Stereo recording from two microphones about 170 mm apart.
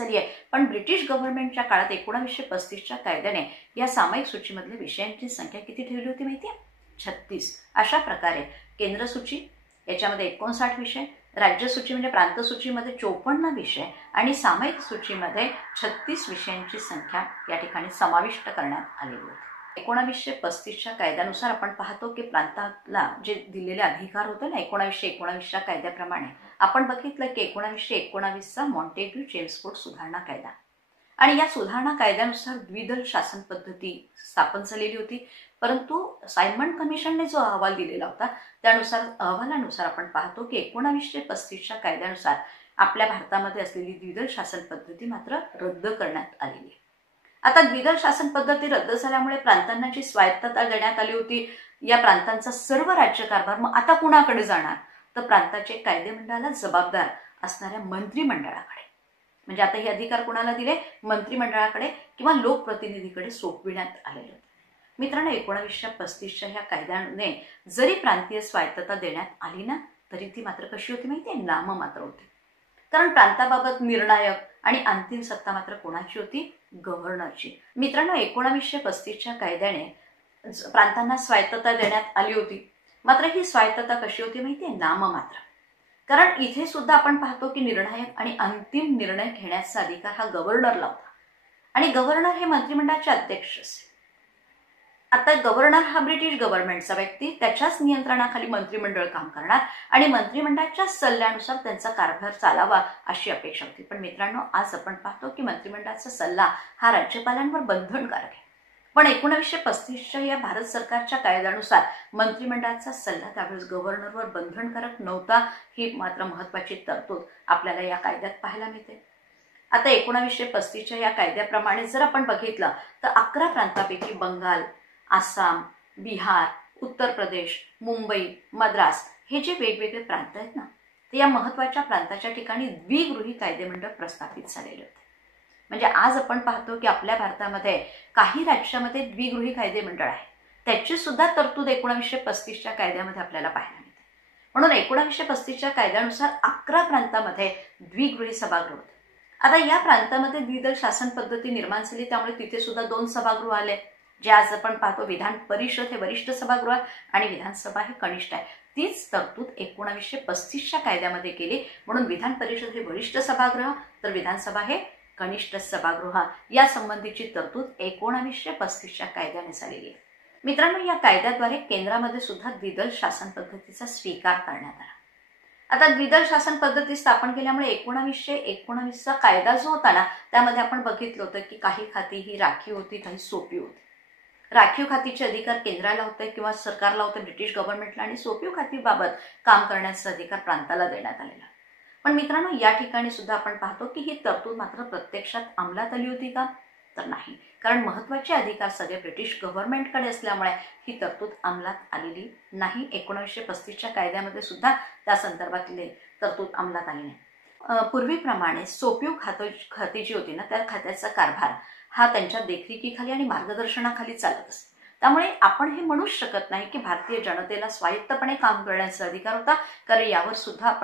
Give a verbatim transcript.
झाली आहे, पण ब्रिटिश गव्हर्नमेंटच्या काळात एकोणीसशे पस्तीसच्या कायद्याने या सामायिक सूचीमधल्या विषयांची संख्या किती ठेवली होती माहिती आहे? छत्तीस. अशा प्रकारे केंद्र सूची याच्यामध्ये एकोणसाठ विषय, राज्य सूची म्हणजे प्रांत सूचीमध्ये चोपन्न विषय आणि सामायिक सूचीमध्ये छत्तीस विषयांची संख्या या ठिकाणी समाविष्ट करण्यात आलेली होती. एकोणावीसशे पस्तीसच्या कायद्यानुसार आपण पाहतो की प्रांताला जे दिलेले अधिकार होते ना एकोणावीसशे एकोणावीसच्या कायद्याप्रमाणे आपण बघितलं की एकोणावीसशे एकोणावीसचा मॉन्टेग्यू चेम्सफोर्ड सुधारणा कायदा आणि या सुधारणा कायद्यानुसार द्विदल शासन पद्धती स्थापन झालेली होती. परंतु सायमन कमिशनने जो अहवाल दिलेला होता त्यानुसार अहवालानुसार आपण पाहतो की एकोणावीसशे पस्तीसच्या कायद्यानुसार आपल्या भारतामध्ये असलेली द्विदल शासन पद्धती मात्र रद्द करण्यात आलेली आहे. आता द्विदल शासन पद्धती रद्द झाल्यामुळे प्रांतांना जी स्वायत्तता देण्यात आली होती या प्रांतांचा सर्व राज्यकारभार मग आता कुणाकडे जाणार तर प्रांताचे कायदेमंडळाला जबाबदार असणाऱ्या मंत्रिमंडळाकडे. म्हणजे आता हे अधिकार कुणाला दिले? मंत्रिमंडळाकडे किंवा लोकप्रतिनिधीकडे सोपविण्यात आलेले होते. मित्रांनो, एकोणावीसशे पस्तीसच्या ह्या कायद्याने जरी प्रांतीय स्वायत्तता देण्यात आली ना तरी ती मात्र कशी होती माहिती आहे? नाममात्र होती. कारण प्रांताबाबत निर्णायक आणि अंतिम सत्ता मात्र कोणाची होती? गव्हर्नरची. मित्रांनो, एकोणावीसशे पस्तीसच्या कायद्याने प्रांतांना स्वायत्तता देण्यात आली होती, मात्र ही स्वायत्तता कशी होती माहिती आहे? नाममात्र. कारण इथे सुद्धा आपण पाहतो की निर्णायक आणि अंतिम निर्णय घेण्याचा अधिकार हा गव्हर्नरला होता आणि गव्हर्नर हे मंत्रिमंडळाचे अध्यक्ष असे. आता गव्हर्नर हा ब्रिटिश गव्हर्नमेंटचा व्यक्ती, त्याच्याच नियंत्रणाखाली मंत्रिमंडळ काम करणार आणि मंत्रिमंडळाच्या सल्ल्यानुसार त्यांचा कारभार चालावा अशी अपेक्षा होती. पण मित्रांनो, आज आपण पाहतो की मंत्रिमंडळाचा सल्ला हा राज्यपालांवर बंधनकारक आहे. पण एकोणावीसशे पस्तीसच्या या भारत सरकारच्या कायद्यानुसार मंत्रिमंडळाचा सल्ला त्यावेळेस गव्हर्नरवर बंधनकारक नव्हता. ही मात्र महत्वाची तरतूद आपल्याला या कायद्यात पाहायला मिळते. आता एकोणावीसशे पस्तीसच्या या कायद्याप्रमाणे जर आपण बघितलं तर अकरा प्रांतापैकी बंगाल, आसाम, बिहार, उत्तर प्रदेश, मुंबई, मद्रास हे जे वेगवेगळे प्रांत आहेत ना ते या महत्वाच्या प्रांताच्या ठिकाणी द्विगृही कायदेमंडळ प्रस्थापित झालेले होते. म्हणजे आज आपण पाहतो की आपल्या भारतामध्ये काही राज्यामध्ये द्विगृही कायदेमंडळ आहे, त्याची सुद्धा तरतूद एकोणावीसशे पस्तीसच्या कायद्यामध्ये आपल्याला पाहायला मिळते. म्हणून एकोणावीसशे पस्तीसच्या कायद्यानुसार अकरा प्रांतामध्ये द्विगृही सभागृह होते. आता या प्रांतामध्ये द्विदल शासन पद्धती निर्माण झाली त्यामुळे तिथे सुद्धा दोन सभागृह आले, जे आज आपण पाहतो विधान परिषद हे वरिष्ठ सभागृह आणि विधानसभा हे कनिष्ठ आहे. तीच तरतूद एकोणावीसशे पस्तीसच्या कायद्यामध्ये केली. म्हणून विधान परिषद हे वरिष्ठ सभागृह तर विधानसभा हे कनिष्ठ सभागृह या संबंधीची तरतूद एकोणावीसशे पस्तीसच्या कायद्याने झालेली आहे. मित्रांनो, या कायद्याद्वारे केंद्रामध्ये सुद्धा द्विदल शासन पद्धतीचा स्वीकार करण्यात आला. आता द्विदल शासन पद्धती स्थापन केल्यामुळे एकोणावीसशे एकोणावीसचा कायदा जो होता ना त्यामध्ये आपण बघितलं होतं की काही खाती ही राखीव होती, काही सोपी होती. राखीव खातीचे अधिकार केंद्राला होते किंवा सरकारला होते, ब्रिटिश गव्हर्नमेंटला, आणि सोपीव खातीबाबत काम करण्याचा अधिकार प्रांताला देण्यात आलेला. पण मित्रांनो, या ठिकाणी सुद्धा आपण पाहतो की ही तरतूद मात्र प्रत्यक्षात अंमलात आली होती का तर नाही. कारण महत्वाचे अधिकार सगळे ब्रिटिश गव्हर्नमेंटकडे असल्यामुळे ही तरतूद अंमलात आलेली नाही. एकोणीसशे पस्तीसच्या कायद्यामध्ये सुद्धा त्या संदर्भातले तरतूद अंमलात आली नाही. पूर्वीप्रमाणे सोपीव खातं खाती जी होती ना त्या खात्याचा कारभार हा त्यांच्या देखरेखीखाली आणि मार्गदर्शनाखाली चालत असते. त्यामुळे आपण हे म्हणूच शकत नाही की भारतीय जनतेला स्वायत्तपणे काम करण्याचा अधिकार होता, कारण यावर सुद्धा आपण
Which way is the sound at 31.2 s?
10° left (ahead or behind).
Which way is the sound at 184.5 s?
15° left (ahead or behind).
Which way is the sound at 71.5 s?
15° left (ahead or behind).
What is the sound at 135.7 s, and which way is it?
A woman's voice, 10° left (ahead or behind).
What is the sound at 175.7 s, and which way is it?
A woman's voice, 15° left (ahead or behind).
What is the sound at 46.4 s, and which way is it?
A woman's voice, 15° left (ahead or behind).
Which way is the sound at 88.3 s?
15° left (ahead or behind).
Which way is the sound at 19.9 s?
15° left (ahead or behind).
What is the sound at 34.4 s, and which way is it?
Speech, 10° left (ahead or behind).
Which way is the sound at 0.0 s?
10° left (ahead or behind).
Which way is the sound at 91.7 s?
15° left (ahead or behind).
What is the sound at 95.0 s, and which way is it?
A woman's voice, 15° left (ahead or behind).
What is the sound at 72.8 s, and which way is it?
A woman's voice, 15° left (ahead or behind).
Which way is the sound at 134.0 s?
10° left (ahead or behind).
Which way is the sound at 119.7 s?
15° left (ahead or behind).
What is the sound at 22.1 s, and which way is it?
Speech, 10° left (ahead or behind).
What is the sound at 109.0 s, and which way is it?
A woman's voice, 15° left (ahead or behind).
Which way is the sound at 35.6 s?
10° left (ahead or behind).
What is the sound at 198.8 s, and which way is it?
Speech, 15° left (ahead or behind).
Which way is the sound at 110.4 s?
15° left (ahead or behind).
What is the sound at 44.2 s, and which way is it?
A woman's voice, 10° left (ahead or behind).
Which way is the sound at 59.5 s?
10° left (ahead or behind).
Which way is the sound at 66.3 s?
15° left (ahead or behind).